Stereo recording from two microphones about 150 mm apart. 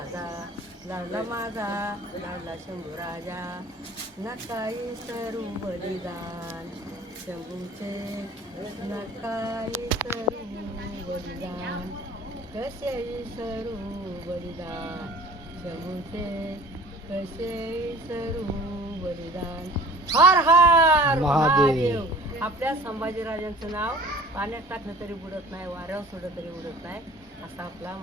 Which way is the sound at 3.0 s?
20° right (ahead or behind).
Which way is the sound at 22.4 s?
15° right (ahead or behind).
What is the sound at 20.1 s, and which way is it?
A man's voice, 20° right (ahead or behind).